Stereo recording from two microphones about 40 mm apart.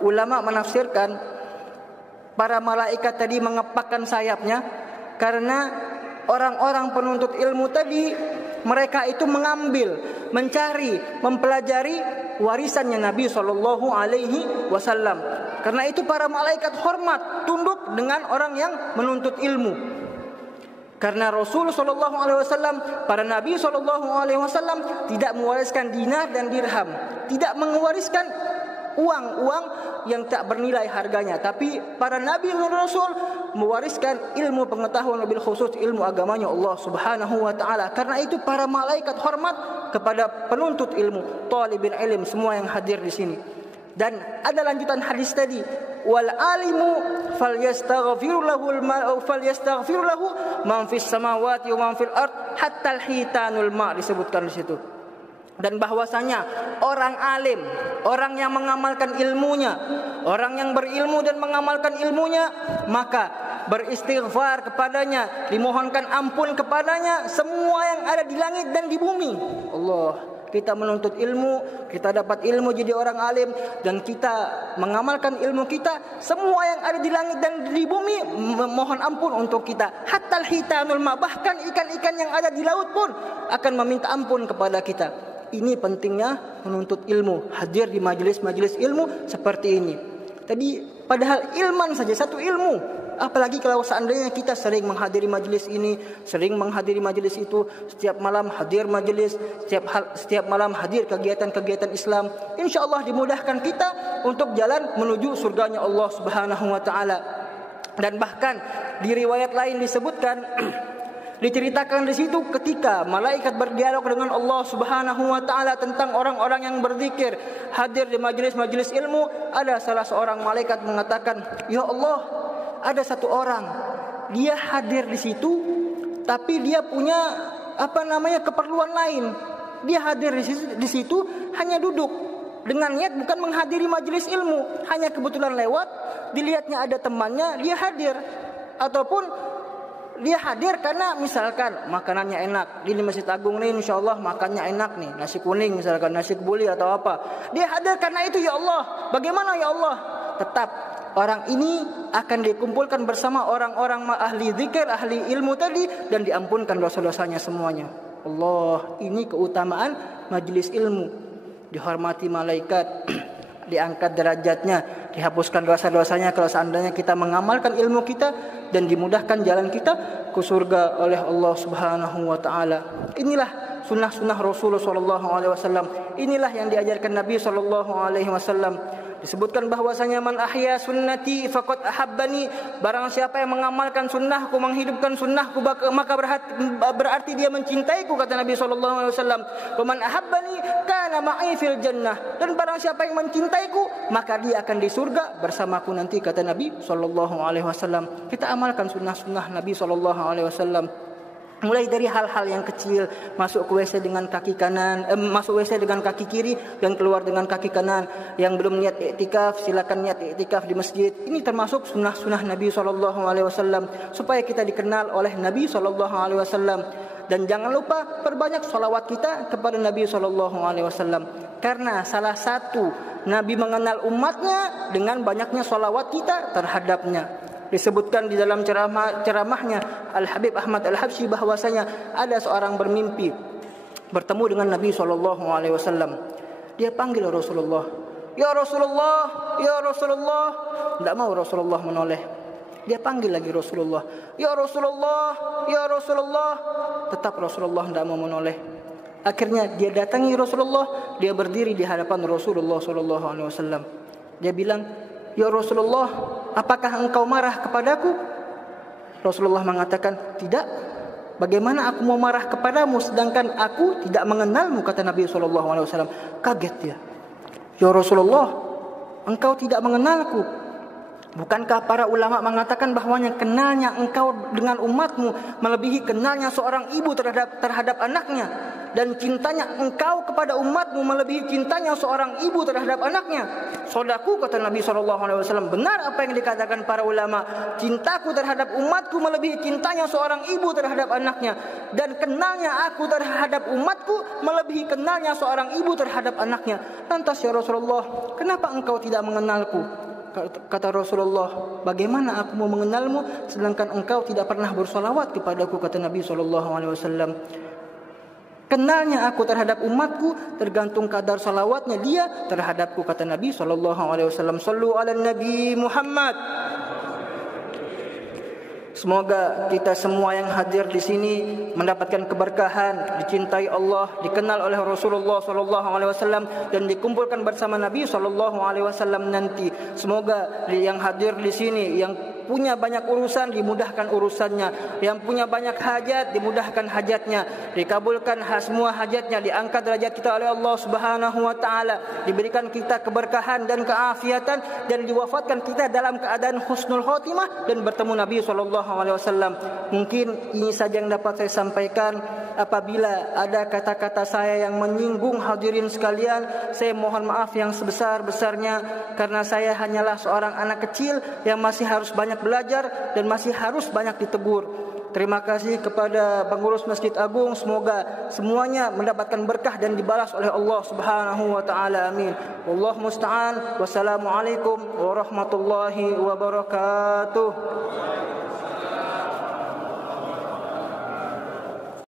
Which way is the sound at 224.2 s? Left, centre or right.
Right.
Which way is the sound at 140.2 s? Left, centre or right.
Right.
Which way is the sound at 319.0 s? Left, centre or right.
Right.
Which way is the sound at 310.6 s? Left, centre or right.
Right.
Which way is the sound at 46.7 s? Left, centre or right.
Centre.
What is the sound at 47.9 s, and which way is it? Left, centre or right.
A man's voice, right.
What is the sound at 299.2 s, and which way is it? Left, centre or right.
A man's voice, right.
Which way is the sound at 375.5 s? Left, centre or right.
Right.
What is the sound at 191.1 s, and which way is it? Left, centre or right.
A man's voice, right.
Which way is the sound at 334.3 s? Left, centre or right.
Right.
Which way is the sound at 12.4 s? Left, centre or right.
Right.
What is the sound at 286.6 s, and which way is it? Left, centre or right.
A man's voice, right.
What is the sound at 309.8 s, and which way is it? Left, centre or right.
A man's voice, right.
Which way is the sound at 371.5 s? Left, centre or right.
Right.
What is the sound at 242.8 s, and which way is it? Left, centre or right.
A man's voice, right.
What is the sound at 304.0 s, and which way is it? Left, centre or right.
A man's voice, right.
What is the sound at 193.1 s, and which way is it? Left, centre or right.
A man's voice, right.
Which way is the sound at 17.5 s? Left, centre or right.
Right.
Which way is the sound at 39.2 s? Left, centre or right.
Centre.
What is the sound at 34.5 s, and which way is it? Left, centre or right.
A man's voice, centre.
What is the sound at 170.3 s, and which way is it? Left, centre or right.
A man's voice, centre.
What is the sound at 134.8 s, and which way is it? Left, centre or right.
A woman's voice, right.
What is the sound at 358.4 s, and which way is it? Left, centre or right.
A man's voice, right.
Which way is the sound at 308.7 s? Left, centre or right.
Right.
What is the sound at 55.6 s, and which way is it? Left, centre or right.
A man's voice, right.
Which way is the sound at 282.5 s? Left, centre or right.
Right.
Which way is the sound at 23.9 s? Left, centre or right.
Right.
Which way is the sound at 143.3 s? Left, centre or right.
Right.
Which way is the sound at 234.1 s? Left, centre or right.
Right.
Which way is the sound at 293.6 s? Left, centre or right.
Right.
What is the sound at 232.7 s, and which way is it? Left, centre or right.
A man's voice, right.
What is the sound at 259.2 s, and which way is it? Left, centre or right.
A man's voice, right.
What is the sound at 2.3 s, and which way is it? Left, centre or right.
A man's voice, right.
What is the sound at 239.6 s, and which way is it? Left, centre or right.
A man's voice, right.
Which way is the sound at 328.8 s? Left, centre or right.
Right.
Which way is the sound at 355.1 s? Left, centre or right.
Right.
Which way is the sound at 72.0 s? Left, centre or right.
Right.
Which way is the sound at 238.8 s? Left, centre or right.
Right.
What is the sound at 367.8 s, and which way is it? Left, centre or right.
A man's voice, right.